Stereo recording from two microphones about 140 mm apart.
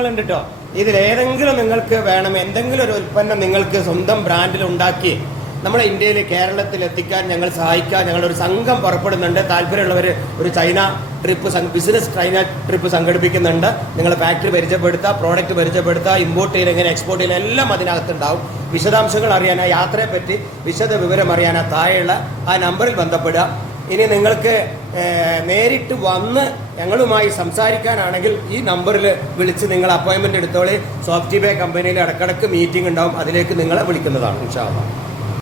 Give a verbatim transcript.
ഉണ്ട് കേട്ടോ. ഇതിലേതെങ്കിലും നിങ്ങൾക്ക് വേണം, എന്തെങ്കിലും ഒരു ഉൽപ്പന്നം നിങ്ങൾക്ക് സ്വന്തം ബ്രാൻഡിൽ ഉണ്ടാക്കി നമ്മുടെ ഇന്ത്യയിൽ കേരളത്തിൽ എത്തിക്കാൻ ഞങ്ങൾ സഹായിക്കാൻ ഞങ്ങളൊരു സംഘം പുറപ്പെടുന്നുണ്ട്. താല്പര്യമുള്ളവർ ഒരു China trip business China trip സംഘടിപ്പിക്കുന്നുണ്ട്. നിങ്ങൾ ഫാക്ടറി പരിചയപ്പെടുത്തുക, പ്രോഡക്റ്റ് പരിചയപ്പെടുത്തുക, ഇമ്പോർട്ട് ചെയ്യൽ എങ്ങനെ, എക്സ്പോർട്ട് ചെയ്യൽ എല്ലാം അതിനകത്തുണ്ടാവും. വിശദാംശങ്ങൾ അറിയാനാ, യാത്രയെപ്പറ്റി വിശദ വിവരം അറിയാനാ താഴെയുള്ള ആ നമ്പറിൽ ബന്ധപ്പെടുക. ഇനി നിങ്ങൾക്ക് നേരിട്ട് വന്ന് ഞങ്ങളുമായി സംസാരിക്കാനാണെങ്കിൽ ഈ നമ്പറിൽ വിളിച്ച് നിങ്ങൾ അപ്പോയിൻമെൻ്റ് എടുത്തോളി. സോഫ്റ്റ്വെയർ കമ്പനിയിൽ ഇടക്കിടക്ക് മീറ്റിംഗ് ഉണ്ടാവും, അതിലേക്ക് നിങ്ങളെ വിളിക്കുന്നതാണ് ഇൻഷാ അല്ലാഹ്.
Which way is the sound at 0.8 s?
20° right (ahead or behind).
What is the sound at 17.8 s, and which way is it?
A man's voice, 25° right (ahead or behind).